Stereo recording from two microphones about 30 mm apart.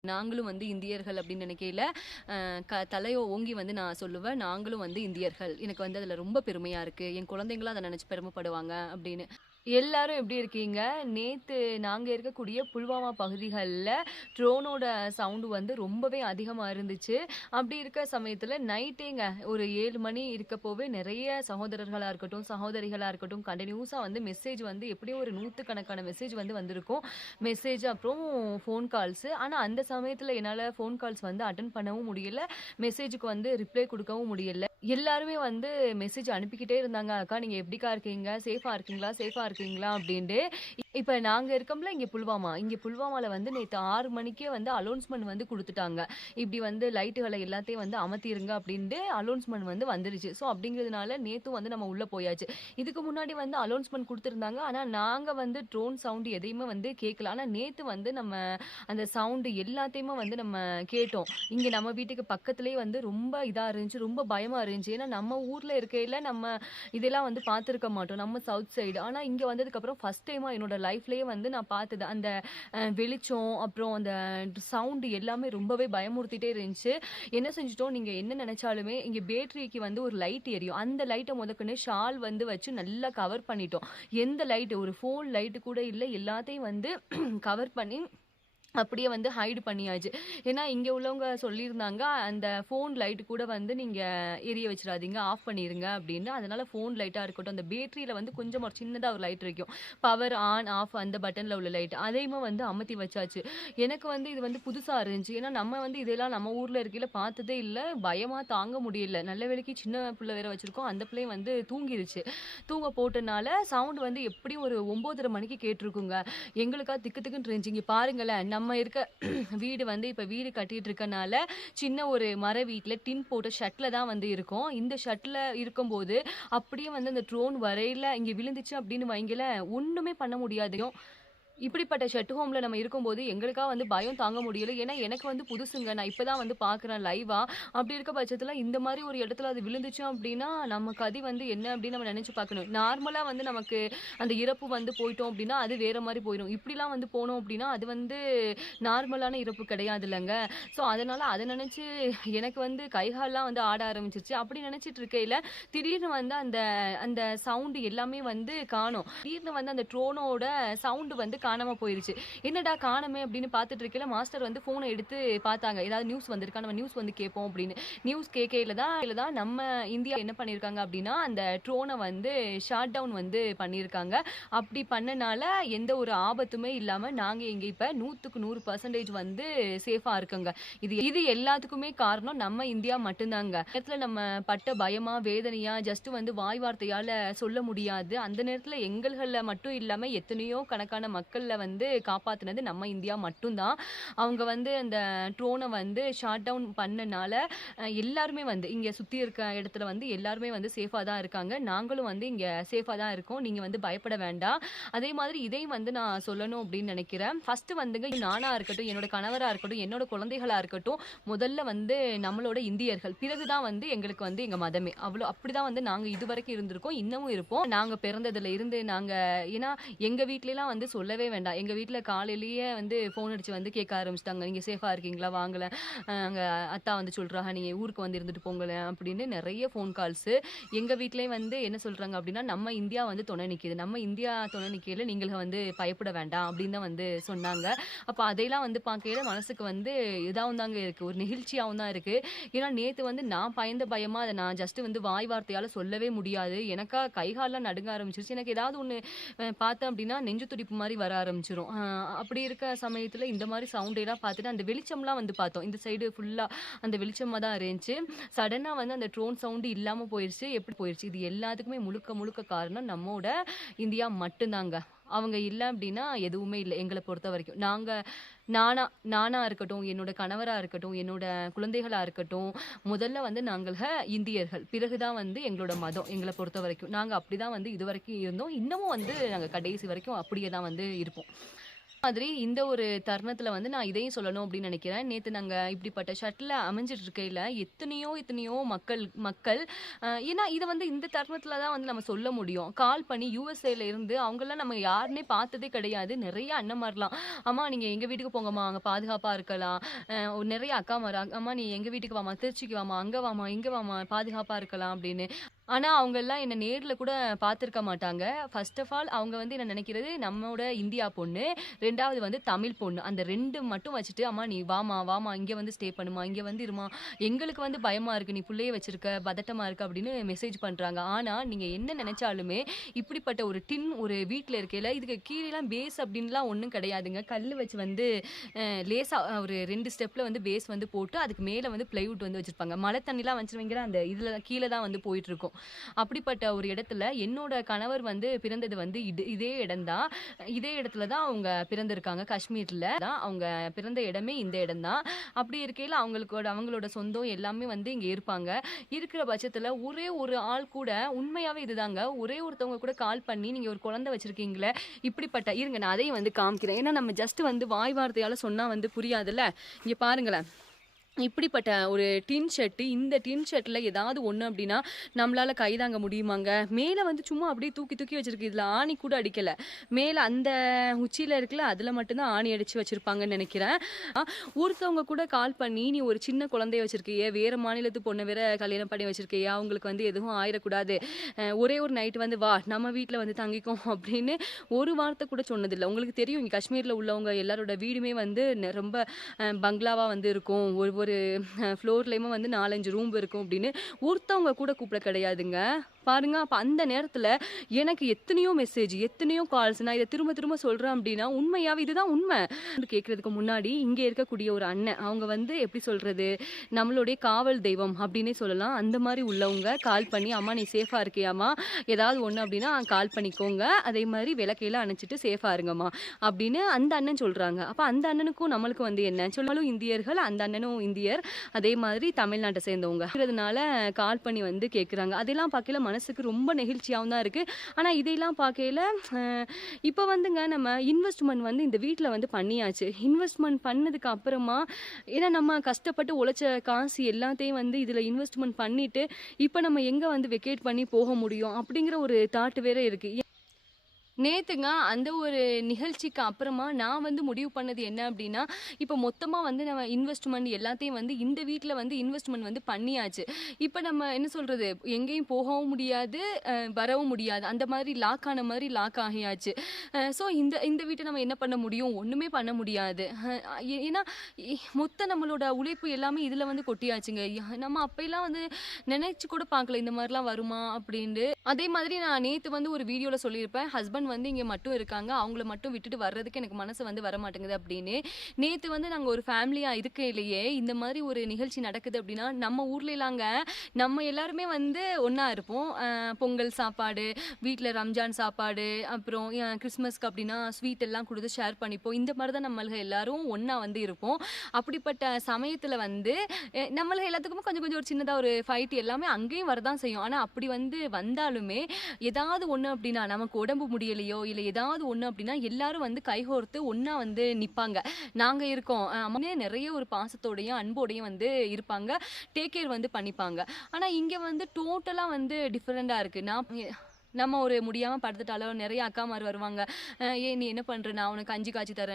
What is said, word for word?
நாங்களும் வந்து இந்தியர்கள் அப்படின்னு நினைக்கையில் க தலையோ ஓங்கி வந்து நான் சொல்லுவேன், நாங்களும் வந்து இந்தியர்கள். எனக்கு வந்து அதில் ரொம்ப பெருமையாக இருக்குது, என் குழந்தைங்களும் அதை நினச்சி பெருமைப்படுவாங்க அப்படின்னு. எல்லாரும் எப்படி இருக்கீங்க? நேற்று நாங்கள் இருக்கக்கூடிய புல்வாமா பகுதிகளில் ட்ரோனோட சவுண்டு வந்து ரொம்பவே அதிகமாக இருந்துச்சு. அப்படி இருக்க சமயத்தில் நைட்டேங்க ஒரு ஏழு மணி இருக்கப்போவே நிறைய சகோதரர்களாக இருக்கட்டும் சகோதரிகளாக இருக்கட்டும் கண்டினியூஸாக வந்து மெசேஜ் வந்து எப்படியும் ஒரு நூற்றுக்கணக்கான மெசேஜ் வந்து வந்திருக்கும். மெசேஜ் அப்புறம் ஃபோன் கால்ஸு. ஆனால் அந்த சமயத்தில் என்னால் ஃபோன் கால்ஸ் வந்து அட்டன் பண்ணவும் முடியல, மெசேஜுக்கு வந்து ரிப்ளை கொடுக்கவும் முடியல. எல்லாருமே வந்து மெசேஜ் அனுப்பிக்கிட்டே இருந்தாங்க, அக்கா நீங்கள் எப்படிக்கா இருக்கீங்க, சேஃபாக இருக்கீங்களா சேஃபாக இருக்கீங்களா அப்படின்ட்டு. இப்போ நாங்கள் இருக்கோம்ல இங்கே புல்வாமா, இங்கே புல்வாமாவில் வந்து நேற்று ஆறு மணிக்கே வந்து அலௌன்ஸ்மெண்ட் வந்து கொடுத்துட்டாங்க. இப்படி வந்து லைட்டுகளை எல்லாத்தையும் வந்து அமர்த்திருங்க அப்படின்ட்டு அலௌன்ஸ்மெண்ட் வந்து வந்துருச்சு. ஸோ அப்படிங்கிறதுனால நேற்றும் வந்து நம்ம உள்ளே போயாச்சு. இதுக்கு முன்னாடி வந்து அலௌன்ஸ்மெண்ட் கொடுத்துருந்தாங்க, ஆனால் நாங்கள் வந்து ட்ரோன் சவுண்டு எதையுமே வந்து கேட்கல. ஆனால் நேற்று வந்து நம்ம அந்த சவுண்டு எல்லாத்தையுமே வந்து நம்ம கேட்டோம். இங்கே நம்ம வீட்டுக்கு பக்கத்துலேயே வந்து ரொம்ப இதாக இருந்துச்சு, ரொம்ப பயமாக இருந்துச்சு. ஏன்னா நம்ம ஊரில் இருக்கையில் நம்ம இதெல்லாம் வந்து பார்த்துருக்க மாட்டோம், நம்ம சவுத் சைடு. ஆனால் இங்கே வந்ததுக்கப்புறம் ஃபஸ்ட் டைமாக என்னோட லைஃப்லேயே வந்து நான் பார்த்தது அந்த வெளிச்சம் அப்புறம் அந்த சவுண்டு எல்லாமே ரொம்பவே பயமுறுத்திட்டே இருந்துச்சு. என்ன செஞ்சிட்டோம், நீங்கள் என்ன நினைச்சாலுமே இங்கே பேட்டரிக்கு வந்து ஒரு லைட் எரியும், அந்த லைட்டை முதக்குன்னு ஷால் வந்து வச்சு நல்லா கவர் பண்ணிட்டோம். எந்த லைட்டு, ஒரு ஃபோன் லைட்டு கூட இல்லை, எல்லாத்தையும் வந்து கவர் பண்ணி அப்படியே வந்து ஹைடு பண்ணியாச்சு. ஏன்னா இங்கே உள்ளவங்க சொல்லியிருந்தாங்க அந்த ஃபோன் லைட்டு கூட வந்து நீங்கள் எரிய வச்சிடாதீங்க, ஆஃப் பண்ணிடுங்க அப்படின்னு. அதனால் ஃபோன் லைட்டாக இருக்கட்டும், அந்த பேட்டரியில் வந்து கொஞ்சம் ஒரு சின்னதாக ஒரு லைட் இருக்கும், பவர் ஆன் ஆஃப் அந்த பட்டனில் உள்ள லைட், அதையுமே வந்து அமர்த்தி வச்சாச்சு. எனக்கு வந்து இது வந்து புதுசாக இருந்துச்சு. ஏன்னா நம்ம வந்து இதெல்லாம் நம்ம ஊரில் இருக்கையில் பார்த்ததே இல்லை, பயமாக தாங்க முடியல. நல்ல வேலைக்கு சின்ன பிள்ளை வேற வச்சுருக்கோம், அந்த பிள்ளையும் வந்து தூங்கிருச்சு. தூங்க போட்டனால சவுண்டு வந்து எப்படியும் ஒரு ஒம்போதரை மணிக்கு கேட்டிருக்குங்க. எங்களுக்கா திக்கு திக்குன்னு இருந்துச்சு. இங்கே பாருங்களேன், நம்ம இருக்க வீடு வந்து இப்போ வீடு கட்டிட்டு இருக்கனால சின்ன ஒரு மர வீட்டில் டின் போட்ட ஷட்டில் தான் வந்து இருக்கும். இந்த ஷட்டில் இருக்கும்போது அப்படியே வந்து அந்த ட்ரோன் வரையில் இங்கே விழுந்துச்சு அப்படின்னு வைங்கல, ஒன்றுமே பண்ண முடியாது. இப்படிப்பட்ட ஷட் ஹோமில் நம்ம இருக்கும்போது எங்களுக்காக வந்து பயம் தாங்க முடியலை. ஏன்னா எனக்கு வந்து புதுசுங்க, நான் இப்போ தான் வந்து பார்க்குறேன் லைவாக. அப்படி இருக்க பட்சத்தில் இந்த மாதிரி ஒரு இடத்துல அது விழுந்துச்சு அப்படின்னா நம்ம கதி வந்து என்ன அப்படின்னு நம்ம நினச்சி பார்க்கணும். நார்மலாக வந்து நமக்கு அந்த இறப்பு வந்து போயிட்டோம் அப்படின்னா அது வேறு மாதிரி போயிடும். இப்படிலாம் வந்து போனோம் அப்படின்னா அது வந்து நார்மலான இறப்பு கிடையாது இல்லைங்க. ஸோ அதனால் அதை நினச்சி எனக்கு வந்து கைகாலெலாம் வந்து ஆட ஆரம்பிச்சிருச்சு. அப்படி நினச்சிட்டு இருக்கையில் திடீர்னு வந்து அந்த அந்த சவுண்டு எல்லாமே வந்து காணும். திடீர்னு வந்து அந்த ட்ரோனோட சவுண்டு வந்து காணாம போயிருச்சு. என்னடா காணமே அப்படின்னு பார்த்துட்டு இருக்கல, மாஸ்டர் வந்து போனை எடுத்து பார்த்தாங்க, ஏதாவது நியூஸ் வந்திருக்கா, நம்ம நியூஸ் வந்து கேட்போம் அப்படின்னு. நியூஸ் கேட்கல தான் தான் நம்ம இந்தியா என்ன பண்ணியிருக்காங்க அப்படின்னா அந்த ட்ரோனை வந்து ஷாட் டவுன் வந்து பண்ணியிருக்காங்க. அப்படி பண்ணனால எந்த ஒரு ஆபத்துமே இல்லாமல் நாங்கள் இங்கே இப்போ நூற்றுக்கு நூறு பர்சன்டேஜ் வந்து சேஃபாக இருக்குங்க. இது இது எல்லாத்துக்குமே காரணம் நம்ம இந்தியா மட்டும்தாங்க. நேரத்தில் நம்ம பட்ட பயமா வேதனையா ஜஸ்ட் வந்து வாய் வார்த்தையால் சொல்ல முடியாது. அந்த நேரத்தில் எங்களில் மட்டும் இல்லாமல் எத்தனையோ கணக்கான மக்கள் வந்து காப்பாத்தினது நம்ம இந்தியா மட்டும்தான். அவங்க வந்து அந்த ட்ரோனை வந்து ஷாட் டவுன் பண்ணனால எல்லாருமே வந்து இங்கே சுற்றி இருக்க இடத்துல வந்து எல்லாருமே வந்து சேஃபாக தான் இருக்காங்க. நாங்களும் வந்து இங்கே சேஃபாக தான் இருக்கோம், நீங்கள் வந்து பயப்பட வேண்டாம். அதே மாதிரி இதையும் வந்து நான் சொல்லணும் அப்படின்னு நினைக்கிறேன். ஃபர்ஸ்ட் வந்துங்க நானாக இருக்கட்டும், என்னோட கணவராக இருக்கட்டும், என்னோட குழந்தைகளாக இருக்கட்டும், முதல்ல வந்து நம்மளோட இந்தியர்கள், பிறகுதான் வந்து எங்களுக்கு வந்து எங்கள் மதமே. அவ்வளோ அப்படிதான் வந்து நாங்கள் இது வரைக்கும் இருந்திருக்கோம், இன்னமும் இருப்போம். நாங்கள் பிறந்ததுல இருந்து நாங்கள் ஏன்னா எங்கள் வீட்லலாம் வந்து சொல்லவே வேண்டாம். எங்கள் வீட்டில் காலையிலேயே வந்து ஃபோன் அடித்து வந்து கேட்க ஆரம்பிச்சிட்டாங்க, நீங்கள் சேஃபாக இருக்கீங்களா, வாங்கலை, அங்கே அத்தா வந்து சொல்கிறாங்க நீங்கள் ஊருக்கு வந்து இருந்துட்டு போங்கல அப்படின்னு நிறைய ஃபோன் கால்ஸு. எங்கள் வீட்லேயும் வந்து என்ன சொல்கிறாங்க அப்படின்னா நம்ம இந்தியா வந்து துணை நிற்கிது, நம்ம இந்தியா துணை நிற்கையில் நீங்கள் வந்து பயப்பட வேண்டாம் அப்படின்னு தான் வந்து சொன்னாங்க. அப்போ அதையெல்லாம் வந்து பார்க்கையில மனசுக்கு வந்து இதாகவும் தாங்க இருக்குது, ஒரு நெகிழ்ச்சியாகவும் தான் இருக்குது. ஏன்னா நேற்று வந்து நான் பயந்த பயமாக அதை நான் ஜஸ்ட்டு வந்து வாய் வார்த்தையால் சொல்லவே முடியாது. எனக்கா கைகாலெலாம் நடுங்க ஆரம்பிச்சிருச்சு. எனக்கு ஏதாவது ஒன்று பார்த்தேன் அப்படின்னா நெஞ்சு துடிப்பு மாதிரி வர ஆரம்பிச்சிடும். அப்படி இருக்க சமயத்தில் இந்த மாதிரி சவுண்டெல்லாம் பார்த்துட்டு அந்த வெளிச்சம்லாம் வந்து பார்த்தோம். இந்த சைடு ஃபுல்லாக அந்த வெளிச்சமாக தான் இருந்துச்சு. சடனாக வந்து அந்த ட்ரோன் சவுண்டு இல்லாமல் போயிடுச்சு. எப்படி போயிடுச்சு? இது எல்லாத்துக்குமே முழுக்க முழுக்க காரணம் நம்மோட இந்தியா மட்டும்தாங்க. அவங்க இல்லை அப்படின்னா எதுவுமே இல்லை எங்களை பொறுத்த வரைக்கும். நாங்கள் நானா நானா இருக்கட்டும், என்னோட கணவரா இருக்கட்டும், என்னோட குழந்தைகளா இருக்கட்டும், முதல்ல வந்து நாங்கள் இந்தியர்கள், பிறகுதான் வந்து எங்களோட மதம். எங்களை பொறுத்த வரைக்கும் நாங்கள் அப்படிதான் வந்து இது வரைக்கும் இருந்தோம். இன்னமும் வந்து நாங்கள் கடைசி வரைக்கும் அப்படியே தான் வந்து இருப்போம். மாதிரி இந்த ஒரு தருணத்துல வந்து நான் இதையும் சொல்லணும் அப்படின்னு நினைக்கிறேன். நேற்று நாங்கள் இப்படிப்பட்ட ஷட்டில் அமைஞ்சிட்டு இருக்கையில் எத்தனையோ எத்தனையோ மக்கள் மக்கள் ஏன்னா இதை வந்து இந்த தருணத்துல தான் வந்து நம்ம சொல்ல முடியும். கால் பண்ணி யூஎஸ்ஏல இருந்து அவங்கெல்லாம் நம்ம யாருன்னே பார்த்ததே கிடையாது. நிறைய அண்ணன்மாரெலாம், அம்மா நீங்கள் எங்கள் வீட்டுக்கு போங்கம்மா, அங்கே பாதுகாப்பாக இருக்கலாம். நிறைய அக்கா மாரா, அம்மா நீ எங்கள் வீட்டுக்கு வாமா, திருச்சிக்கு வாமா, அங்கே வாமா, இங்கே வாமா, பாதுகாப்பாக இருக்கலாம் அப்படின்னு. ஆனால் அவங்க எல்லாம் என்னை நேரில் கூட பார்த்துருக்க மாட்டாங்க. ஃபர்ஸ்ட் ஆஃப் ஆல் அவங்க வந்து என்ன நினைக்கிறது, நம்மளோட இந்தியா பொண்ணு, ரெண்டாவது வந்து தமிழ் பொண்ணு, அந்த ரெண்டு மட்டும் வச்சுட்டு அம்மா நீ வாமா வாமா இங்கே வந்து ஸ்டே பண்ணுமா, இங்கே வந்து இருமா, எங்களுக்கு வந்து பயமாக இருக்குது, நீ பிள்ளைய வச்சிருக்க, பதட்டமாக இருக்குது அப்படின்னு மெசேஜ் பண்ணுறாங்க. ஆனால் நீங்கள் என்ன நினச்சாலுமே இப்படிப்பட்ட ஒரு டின் ஒரு வீட்டில் இருக்கையில் இதுக்கு கீழேலாம் பேஸ் அப்படின்லாம் ஒன்றும் கிடையாதுங்க. கல் வச்சு வந்து லேசாக ஒரு ரெண்டு ஸ்டெப்பில் வந்து பேஸ் வந்து போட்டு அதுக்கு மேலே வந்து பிளைவுட் வந்து வச்சுருப்பாங்க. மழை தண்ணிலாம் வச்சுருவீங்கிற அந்த இதில் கீழே தான் வந்து போயிட்டுருக்கும். அப்படிப்பட்ட ஒரு இடத்துல என்னோட கணவர் வந்து பிறந்தது வந்து இதே இடம் தான். இதே இடத்துல தான் அவங்க பிறந்திருக்காங்க. காஷ்மீர்ல தான் அவங்க பிறந்த இடமே இந்த இடம் தான். அப்படி இருக்கையில் அவங்களுக்கு அவங்களோட சொந்தம் எல்லாமே வந்து இங்க இருப்பாங்க. இருக்கிற பட்சத்துல ஒரே ஒரு ஆள் கூட, உண்மையாவே இதுதாங்க, ஒரே ஒருத்தவங்க கூட கால் பண்ணி நீங்க ஒரு குழந்தை வச்சிருக்கீங்களே இப்படிப்பட்ட, இருங்க நான் அதையும் வந்து காமிக்கிறேன். ஏன்னா நம்ம ஜஸ்ட் வந்து வாய் வார்த்தையால சொன்னா வந்து புரியாதுல்ல. இங்க பாருங்களேன், இப்படிப்பட்ட ஒரு டின் ஷர்ட்டு, இந்த டின் ஷர்ட்டில் ஏதாவது ஒன்று அப்படின்னா நம்மளால் கைதாங்க முடியுமாங்க? மேலே வந்து சும்மா அப்படியே தூக்கி தூக்கி வச்சுருக்கு. இதில் ஆணி கூட அடிக்கலை. மேலே அந்த உச்சியில் இருக்குல்ல, அதில் மட்டும்தான் ஆணி அடித்து வச்சுருப்பாங்கன்னு நினைக்கிறேன். ஒருத்தவங்க கூட கால் பண்ணி நீ ஒரு சின்ன குழந்தைய வச்சுருக்கியே, வேறு மாநிலத்து பொண்ணை வேற கல்யாணம் பண்ணி வச்சுருக்கியா, அவங்களுக்கு வந்து எதுவும் ஆயிடக்கூடாது, ஒரே ஒரு நைட்டு வந்து வா நம்ம வீட்டில் வந்து தங்கிக்கும் அப்படின்னு ஒரு வார்த்தை கூட சொன்னதில்லை. உங்களுக்கு தெரியும் இங்கே காஷ்மீரில் உள்ளவங்க எல்லாரோட வீடுமே வந்து ரொம்ப பங்களாவாக வந்து இருக்கும். ஒரு ஒரு ஃப்ளோர்லேயுமே வந்து நாலஞ்சு ரூம் இருக்கும் அப்படின்னு ஒருத்தவங்க கூட கூப்பிட கிடையாதுங்க. பாருங்க, அப்போ அந்த நேரத்தில் எனக்கு எத்தனையோ மெசேஜ், எத்தனையோ கால்ஸ். நான் இதை திரும்ப திரும்ப சொல்கிறேன் அப்படின்னா உண்மையாவே இதுதான் உண்மை. கேட்கறதுக்கு முன்னாடி இங்கே இருக்கக்கூடிய ஒரு அண்ணன், அவங்க வந்து எப்படி சொல்கிறது, நம்மளுடைய காவல் தெய்வம் அப்படின்னே சொல்லலாம். அந்த மாதிரி உள்ளவங்க கால் பண்ணி அம்மா நீ சேஃபாக இருக்கியாம்மா, ஏதாவது ஒன்று அப்படின்னா கால் பண்ணிக்கோங்க, அதே மாதிரி விளக்கையில் அணைச்சிட்டு சேஃபாக இருங்கம்மா அப்படின்னு அந்த அண்ணன் சொல்கிறாங்க. அப்போ அந்த அண்ணனுக்கும் நம்மளுக்கு வந்து என்ன சொன்னாலும் இந்தியர்கள், அந்த அண்ணனும் இந்தியர், அதே மாதிரி தமிழ்நாட்டை சேர்ந்தவங்க இருக்கிறதுனால கால் பண்ணி வந்து கேட்குறாங்க. அதெல்லாம் பார்க்கல மனசுக்கு ரொம்ப நெகிழ்ச்சியாகவும் தான் இருக்குது. ஆனால் இதையெல்லாம் பார்க்கையில் இப்போ வந்துங்க நம்ம இன்வெஸ்ட்மெண்ட் வந்து இந்த வீட்டில் வந்து பண்ணியாச்சு. இன்வெஸ்ட்மெண்ட் பண்ணதுக்கு அப்புறமா ஏன்னா நம்ம கஷ்டப்பட்டு உழைச்ச காசு எல்லாத்தையும் வந்து இதில் இன்வெஸ்ட்மெண்ட் பண்ணிவிட்டு இப்போ நம்ம எங்கே வந்து வெக்கேட் பண்ணி போக முடியும் அப்படிங்கிற ஒரு தாட் வேறு இருக்குது. நேற்றுங்க அந்த ஒரு நிகழ்ச்சிக்கு அப்புறமா நான் வந்து முடிவு பண்ணது என்ன அப்படின்னா, இப்போ மொத்தமாக வந்து நம்ம இன்வெஸ்ட்மெண்ட் எல்லாத்தையும் வந்து இந்த வீட்டில் வந்து இன்வெஸ்ட்மெண்ட் வந்து பண்ணியாச்சு. இப்போ நம்ம என்ன சொல்கிறது, எங்கேயும் போகவும் முடியாது, வரவும் முடியாது, அந்த மாதிரி லாக் ஆன மாதிரி லாக் ஆகியாச்சு. ஸோ இந்த இந்த வீட்டை நம்ம என்ன பண்ண முடியும், ஒன்றுமே பண்ண முடியாது. ஏன்னா மொத்த நம்மளோட உழைப்பு எல்லாமே இதில் வந்து கொட்டியாச்சுங்க. நம்ம அப்போலாம் வந்து நினைச்சு கூட பார்க்கல இந்த மாதிரிலாம் வருமா அப்படின்ட்டு. அதே மாதிரி நான் நேற்று வந்து ஒரு வீடியோவில் சொல்லியிருப்பேன், ஹஸ்பண்ட் வந்து இங்கே மட்டும் இருக்காங்க, அவங்கள மட்டும் விட்டுட்டு வர்றதுக்கு எனக்கு மனசு வந்து வர மாட்டேங்குது அப்படின்னு. நேற்று வந்து நாங்கள் ஒரு ஃபேமிலியாக இருக்கையிலேயே இந்த மாதிரி ஒரு நிகழ்ச்சி நடக்குது அப்படின்னா, நம்ம ஊர்லலாங்க நம்ம எல்லாருமே வந்து ஒன்றா இருப்போம். பொங்கல் சாப்பாடு, வீட்டில் ரம்ஜான் சாப்பாடு, அப்புறம் கிறிஸ்மஸ்க்கு அப்படின்னா ஸ்வீட் எல்லாம் கொடுத்து ஷேர் பண்ணிப்போம். இந்த மாதிரி தான் நம்மளுக்கு எல்லாரும் ஒன்றா வந்து இருப்போம். அப்படிப்பட்ட சமயத்தில் வந்து நம்மளுக்கு எல்லாத்துக்குமே கொஞ்சம் கொஞ்சம் ஒரு சின்னதாக ஒரு ஃபைட் எல்லாமே அங்கேயும் வரதான் செய்யும். ஆனால் அப்படி வந்து வந்தாலுமே ஏதாவது ஒன்று அப்படின்னா, நமக்கு உடம்பு முடியலையோ இல்லை ஏதாவது ஒன்று அப்படின்னா எல்லாரும் வந்து கைகோர்த்து ஒன்றா வந்து நிற்பாங்க. நாங்கள் இருக்கோம் அம்மே நிறைய ஒரு பாசத்தோடையும் அன்போடையும் வந்து இருப்பாங்க, டேக் கேர் வந்து பண்ணிப்பாங்க. ஆனால் இங்கே வந்து டோட்டலாக வந்து டிஃப்ரெண்ட்டாக இருக்குது. நான் நம்ம ஒரு முடியாமல் படுத்துட்டாலோ நிறைய அக்காமார் வருவாங்க, ஏ நீ என்ன பண்ணுற, நான் உனக்கு கஞ்சி காய்ச்சி தரேன்,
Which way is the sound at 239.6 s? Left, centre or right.
Left.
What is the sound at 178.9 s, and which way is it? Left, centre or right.
A woman's voice, left.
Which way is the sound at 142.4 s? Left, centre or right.
Left.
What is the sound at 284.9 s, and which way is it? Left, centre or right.
A woman's voice, left.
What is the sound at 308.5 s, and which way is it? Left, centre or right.
A woman's voice, left.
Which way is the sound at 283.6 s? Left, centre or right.
Left.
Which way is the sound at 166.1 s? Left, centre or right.
Left.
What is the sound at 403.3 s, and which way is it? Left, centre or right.
Speech, left.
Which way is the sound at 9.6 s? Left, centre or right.
Left.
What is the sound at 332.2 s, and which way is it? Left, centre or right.
Speech, centre.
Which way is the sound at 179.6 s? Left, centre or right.
Left.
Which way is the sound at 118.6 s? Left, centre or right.
Centre.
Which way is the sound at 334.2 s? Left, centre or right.
Centre.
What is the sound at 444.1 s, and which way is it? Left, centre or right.
A woman's voice, centre.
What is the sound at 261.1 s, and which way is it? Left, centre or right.
Speech, left.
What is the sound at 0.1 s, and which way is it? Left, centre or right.
Speech, centre.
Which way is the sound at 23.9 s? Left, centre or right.
Left.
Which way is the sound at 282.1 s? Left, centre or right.
Left.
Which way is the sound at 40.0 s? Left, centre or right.
Left.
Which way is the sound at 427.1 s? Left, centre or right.
Left.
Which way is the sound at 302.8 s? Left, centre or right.
Left.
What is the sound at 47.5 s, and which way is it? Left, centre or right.
A woman's voice, left.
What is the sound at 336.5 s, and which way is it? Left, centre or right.
A woman's voice, left.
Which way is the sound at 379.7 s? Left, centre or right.
Centre.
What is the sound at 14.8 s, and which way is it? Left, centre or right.
A woman's voice, left.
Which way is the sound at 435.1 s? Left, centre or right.
Left.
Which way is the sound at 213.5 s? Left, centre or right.
Left.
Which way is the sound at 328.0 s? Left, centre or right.
Centre.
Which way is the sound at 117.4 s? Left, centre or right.
Centre.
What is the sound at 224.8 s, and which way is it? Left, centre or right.
Speech, left.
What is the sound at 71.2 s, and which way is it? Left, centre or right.
Speech, left.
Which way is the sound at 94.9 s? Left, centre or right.
Left.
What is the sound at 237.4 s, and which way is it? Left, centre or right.
Speech, left.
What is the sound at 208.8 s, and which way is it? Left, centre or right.
A woman's voice, left.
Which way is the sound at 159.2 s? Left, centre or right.
Left.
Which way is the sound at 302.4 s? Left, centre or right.
Left.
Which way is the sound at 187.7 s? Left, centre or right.
Left.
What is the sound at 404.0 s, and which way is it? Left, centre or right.
A woman's voice, left.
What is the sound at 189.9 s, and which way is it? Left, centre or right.
A woman's voice, left.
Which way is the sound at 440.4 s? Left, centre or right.
Left.